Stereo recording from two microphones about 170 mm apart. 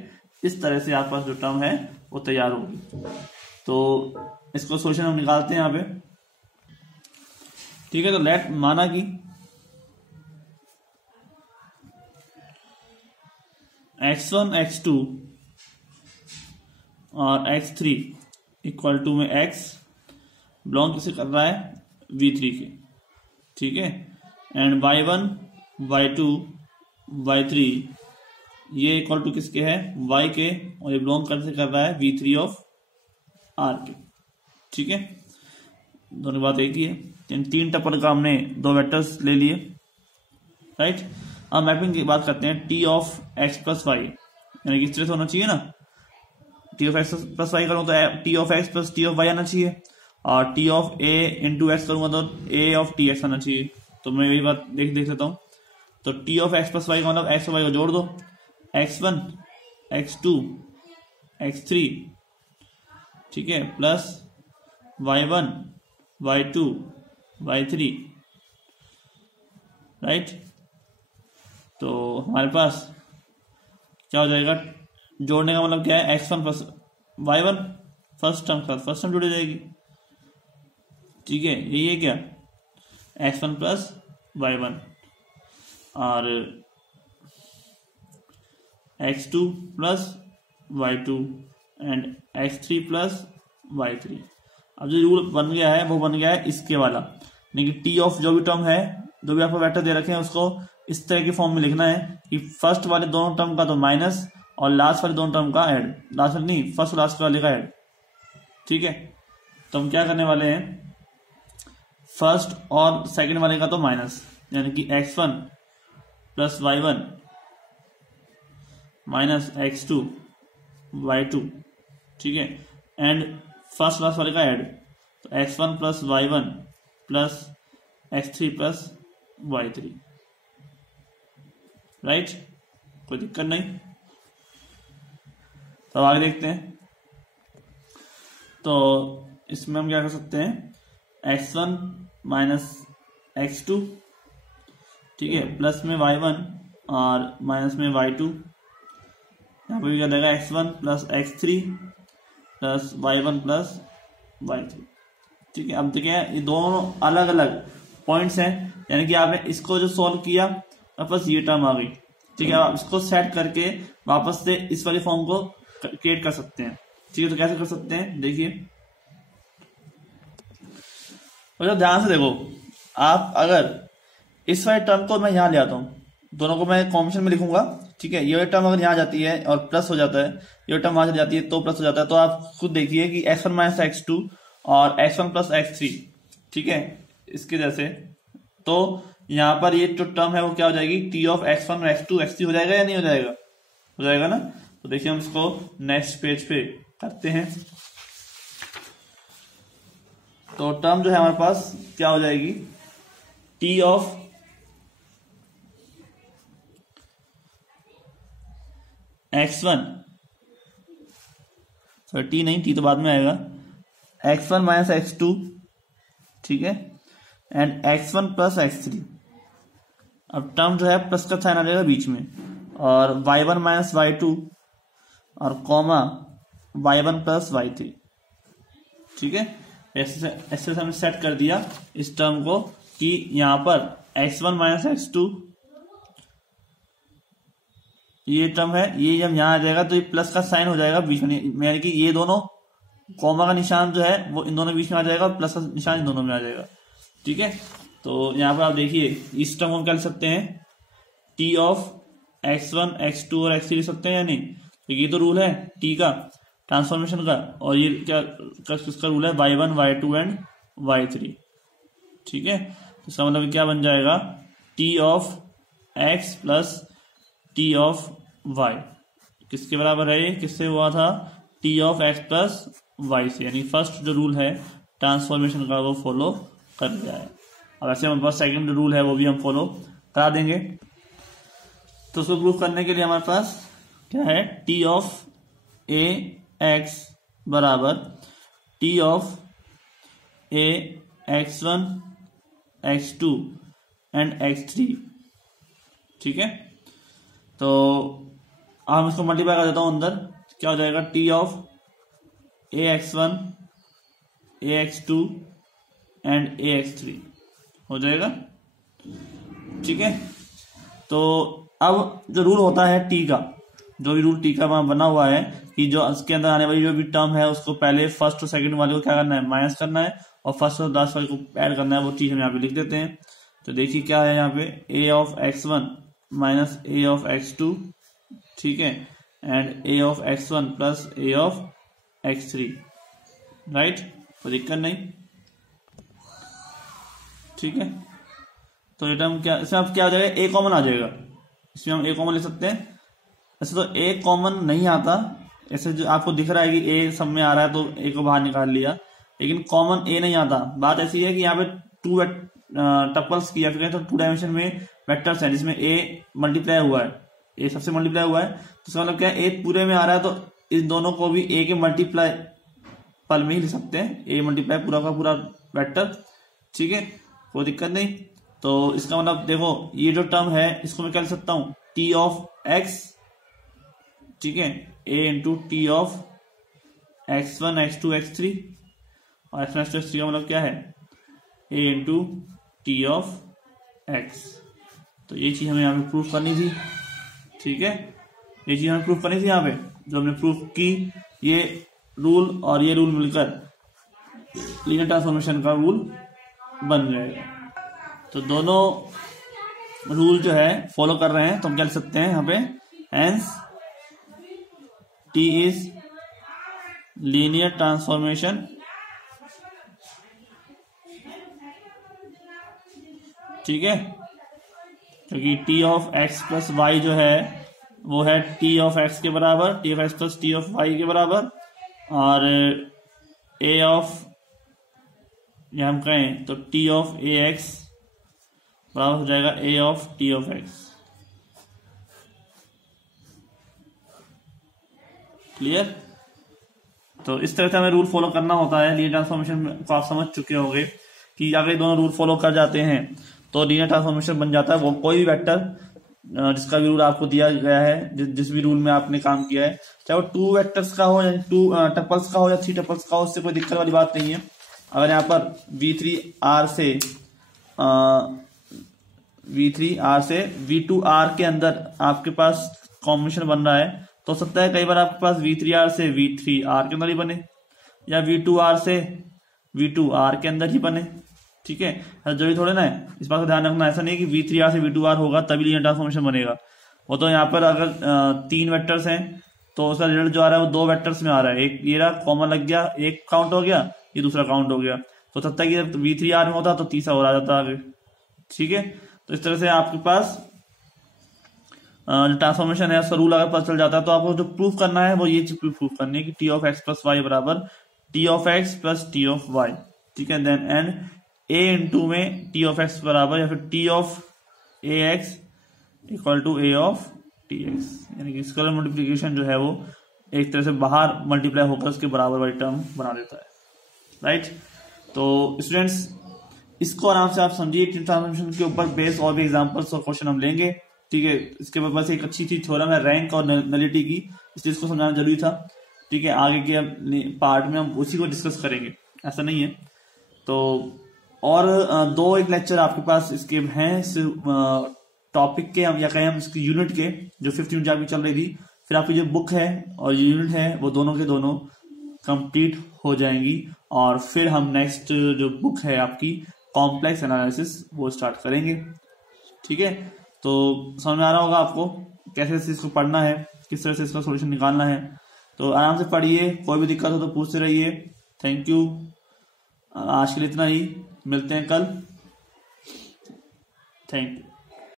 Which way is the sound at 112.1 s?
25° right (ahead or behind).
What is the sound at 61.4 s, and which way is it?
Speech, 30° right (ahead or behind).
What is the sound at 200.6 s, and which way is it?
Speech, 5° right (ahead or behind).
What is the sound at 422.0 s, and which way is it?
Mantra, 30° right (ahead or behind).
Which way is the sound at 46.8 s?
20° right (ahead or behind).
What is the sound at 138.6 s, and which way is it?
Speech, 30° right (ahead or behind).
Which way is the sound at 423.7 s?
30° right (ahead or behind).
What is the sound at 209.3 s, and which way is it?
Speech, 40° right (ahead or behind).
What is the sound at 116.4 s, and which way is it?
A man's voice, 30° right (ahead or behind).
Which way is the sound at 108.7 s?
25° right (ahead or behind).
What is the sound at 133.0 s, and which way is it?
A man's voice, 30° right (ahead or behind).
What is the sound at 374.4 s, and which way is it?
A man's voice, 25° right (ahead or behind).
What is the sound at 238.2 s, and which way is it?
A man's voice, 20° right (ahead or behind).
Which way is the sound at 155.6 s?
30° right (ahead or behind).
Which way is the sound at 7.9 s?
30° right (ahead or behind).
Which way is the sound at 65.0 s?
30° right (ahead or behind).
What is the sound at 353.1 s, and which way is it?
A man's voice, 20° right (ahead or behind).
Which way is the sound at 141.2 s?
30° right (ahead or behind).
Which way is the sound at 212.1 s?
25° right (ahead or behind).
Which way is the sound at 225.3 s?
15° right (ahead or behind).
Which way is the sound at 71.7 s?
35° right (ahead or behind).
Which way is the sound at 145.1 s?
30° right (ahead or behind).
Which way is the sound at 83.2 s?
35° right (ahead or behind).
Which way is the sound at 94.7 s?
35° right (ahead or behind).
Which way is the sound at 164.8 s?
25° right (ahead or behind).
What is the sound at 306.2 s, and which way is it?
A man's voice, 30° right (ahead or behind).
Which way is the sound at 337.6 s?
20° right (ahead or behind).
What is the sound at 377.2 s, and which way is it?
Speech, 25° right (ahead or behind).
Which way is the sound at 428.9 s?
30° right (ahead or behind).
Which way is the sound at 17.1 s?
30° right (ahead or behind).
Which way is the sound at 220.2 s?
30° right (ahead or behind).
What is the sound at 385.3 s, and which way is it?
Speech, 30° right (ahead or behind).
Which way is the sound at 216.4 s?
10° right (ahead or behind).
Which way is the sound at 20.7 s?
30° right (ahead or behind).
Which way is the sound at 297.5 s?
25° right (ahead or behind).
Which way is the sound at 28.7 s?
30° right (ahead or behind).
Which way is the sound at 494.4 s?
10° right (ahead or behind).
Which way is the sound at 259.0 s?
30° right (ahead or behind).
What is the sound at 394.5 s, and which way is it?
Speech, 30° right (ahead or behind).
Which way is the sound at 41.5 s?
25° right (ahead or behind).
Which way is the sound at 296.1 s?
30° right (ahead or behind).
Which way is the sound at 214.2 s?
15° right (ahead or behind).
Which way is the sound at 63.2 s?
30° right (ahead or behind).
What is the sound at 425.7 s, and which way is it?
Speech, 30° right (ahead or behind).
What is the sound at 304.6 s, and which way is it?
A man's voice, 30° right (ahead or behind).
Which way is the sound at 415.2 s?
30° right (ahead or behind).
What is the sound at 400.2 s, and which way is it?
Speech, 30° right (ahead or behind).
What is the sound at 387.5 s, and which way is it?
A man's voice, 20° right (ahead or behind).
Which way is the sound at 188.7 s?
Centre (ahead or behind).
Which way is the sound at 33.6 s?
30° right (ahead or behind).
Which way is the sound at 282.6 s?
15° right (ahead or behind).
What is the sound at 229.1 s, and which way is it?
Speech, 20° right (ahead or behind).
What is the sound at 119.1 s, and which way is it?
Speech, 30° right (ahead or behind).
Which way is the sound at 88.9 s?
30° right (ahead or behind).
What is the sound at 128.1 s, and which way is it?
Speech, 30° right (ahead or behind).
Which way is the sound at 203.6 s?
40° right (ahead or behind).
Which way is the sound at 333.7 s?
30° right (ahead or behind).